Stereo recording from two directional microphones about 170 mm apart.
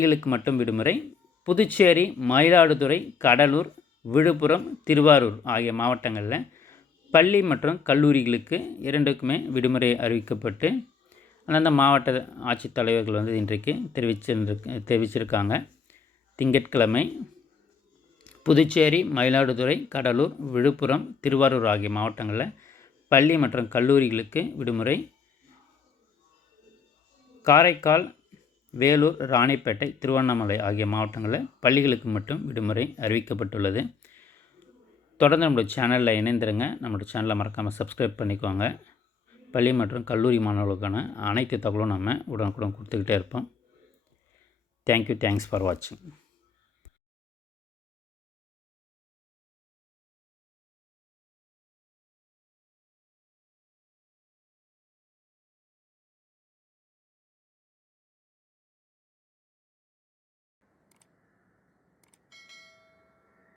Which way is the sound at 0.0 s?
15° left (ahead or behind).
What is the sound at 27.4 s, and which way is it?
Speech, 20° left (ahead or behind).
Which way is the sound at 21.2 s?
10° left (ahead or behind).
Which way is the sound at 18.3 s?
5° left (ahead or behind).